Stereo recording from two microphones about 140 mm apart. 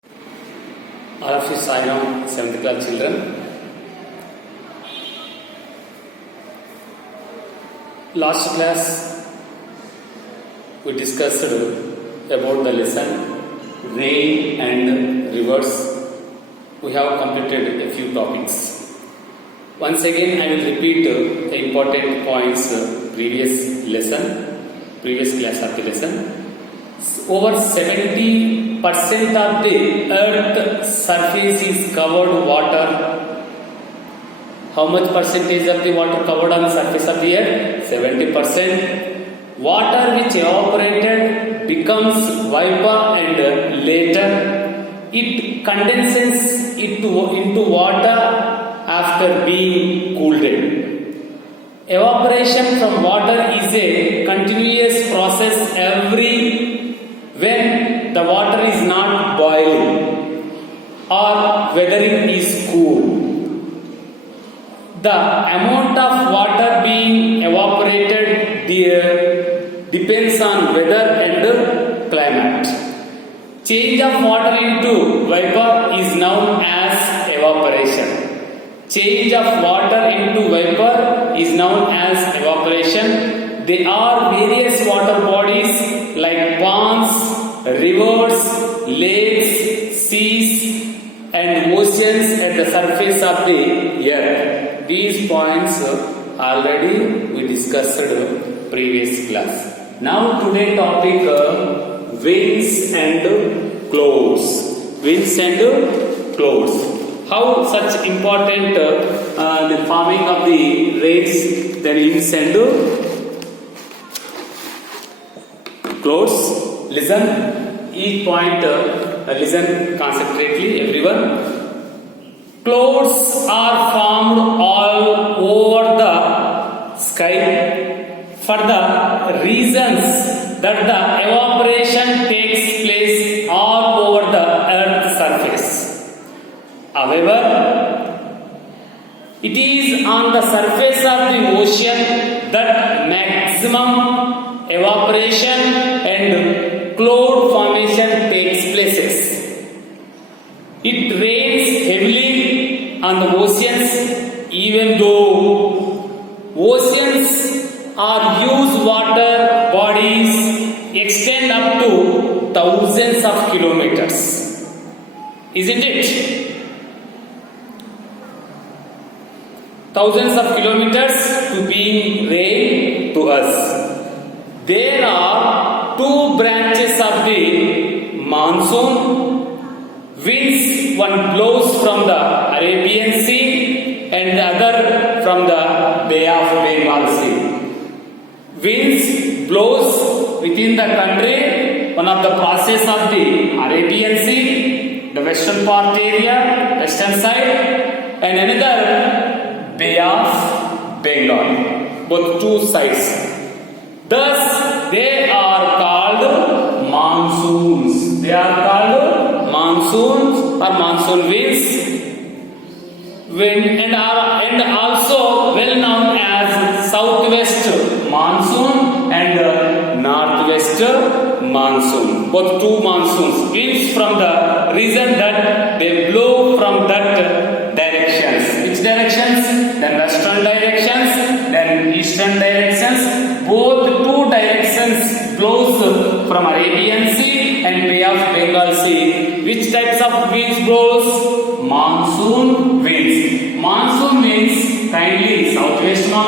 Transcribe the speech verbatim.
All of you Sai Ram seventh class children. Last class we discussed about the lesson rain and rivers. We have completed a few topics. Once again I will repeat the important points previous lesson, previous class of the lesson. Over seventy percent of the earth surface is covered water. How much percentage of the water covered on the surface of the earth? seventy percent. Water which evaporated becomes vapor and later it condenses into, into water after being cooled. Evaporation from water is a continuous process every when the water is not boiling or whether it is cool. The amount of water being evaporated depends on weather and climate. Change of water into vapor is known as evaporation. Change of water into vapor is known as evaporation. There are various water bodies like ponds, rivers, lakes, seas and oceans at the surface of the earth. These points already we discussed previous class. Now today topic uh, winds and clouds. Winds and clouds. How such important uh, uh, the forming of the rains, then winds and clouds. Listen each point. Uh, listen concentrately, everyone. Clouds are formed all over the sky for the reasons that the evaporation takes place all over the earth's surface. However, it is on the surface of the ocean that maximum evaporation and cloud formation takes places. It rains heavily on the oceans even though oceans are huge water bodies extend up to thousands of kilometers. Isn't it? Thousands of kilometers to being rain to us. There are two branches of the monsoon. Winds, one blows from the Arabian Sea and the other from the Bay of Bengal Sea. Winds blows within the country, one of the process of the Arabian Sea, the western part area, western side, and another Bay of Bengal, both two sides. Thus, they are called monsoons. They are called monsoons or monsoon winds, wind and, are, and also well known as southwest monsoon and northwest monsoon. Both two monsoons, winds from the reason that they blow from that directions. Which directions? Then western directions, then eastern directions. Both two directions blows from Arabian Sea and Bay of Bengal Sea. Which types of winds blows? Monsoon winds. Monsoon winds kindly southwest monsoon.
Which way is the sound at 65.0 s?
35° left (ahead or behind).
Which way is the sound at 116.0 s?
30° left (ahead or behind).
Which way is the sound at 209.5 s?
35° left (ahead or behind).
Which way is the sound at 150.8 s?
40° left (ahead or behind).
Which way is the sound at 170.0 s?
40° left (ahead or behind).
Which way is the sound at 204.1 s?
40° left (ahead or behind).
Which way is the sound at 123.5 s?
40° left (ahead or behind).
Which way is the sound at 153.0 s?
40° left (ahead or behind).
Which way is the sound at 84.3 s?
35° left (ahead or behind).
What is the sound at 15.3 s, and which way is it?
A man's voice, 35° left (ahead or behind).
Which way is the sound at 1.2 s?
35° left (ahead or behind).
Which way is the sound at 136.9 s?
40° left (ahead or behind).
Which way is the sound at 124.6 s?
40° left (ahead or behind).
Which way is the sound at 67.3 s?
35° left (ahead or behind).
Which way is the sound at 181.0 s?
35° left (ahead or behind).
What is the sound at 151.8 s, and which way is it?
Music, 35° left (ahead or behind).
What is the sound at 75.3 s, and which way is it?
Mantra, 35° left (ahead or behind).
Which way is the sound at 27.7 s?
35° left (ahead or behind).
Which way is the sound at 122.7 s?
35° left (ahead or behind).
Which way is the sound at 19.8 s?
35° left (ahead or behind).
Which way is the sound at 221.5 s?
40° left (ahead or behind).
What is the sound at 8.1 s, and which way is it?
A man's voice, 35° left (ahead or behind).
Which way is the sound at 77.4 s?
35° left (ahead or behind).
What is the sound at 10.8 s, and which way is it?
A man's voice, 35° left (ahead or behind).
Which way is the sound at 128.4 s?
40° left (ahead or behind).